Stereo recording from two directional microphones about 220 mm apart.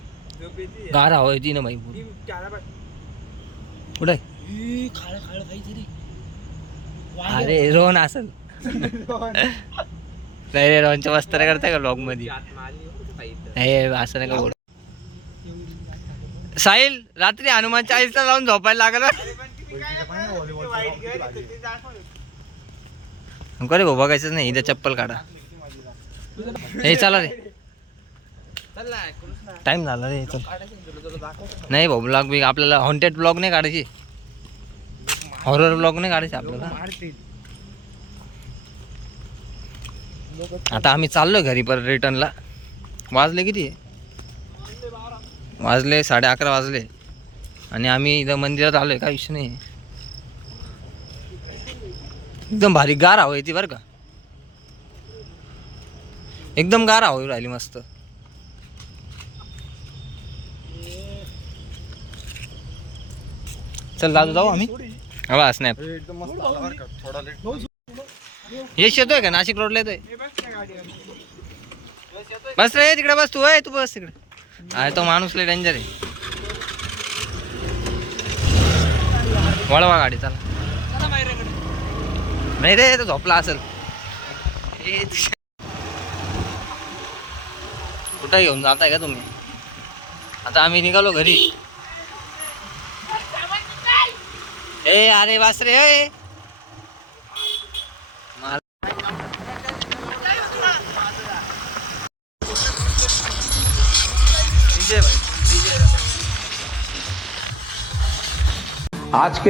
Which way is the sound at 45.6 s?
5° left (ahead or behind).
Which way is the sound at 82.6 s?
10° left (ahead or behind).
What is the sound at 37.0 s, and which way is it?
Speech, 35° right (ahead or behind).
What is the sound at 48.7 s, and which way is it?
Speech, 20° right (ahead or behind).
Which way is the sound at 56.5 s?
5° left (ahead or behind).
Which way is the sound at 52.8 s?
20° left (ahead or behind).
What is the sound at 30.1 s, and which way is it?
Speech, 35° left (ahead or behind).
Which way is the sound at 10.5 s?
20° right (ahead or behind).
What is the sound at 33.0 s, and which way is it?
Speech, centre (ahead or behind).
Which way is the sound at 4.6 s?
35° left (ahead or behind).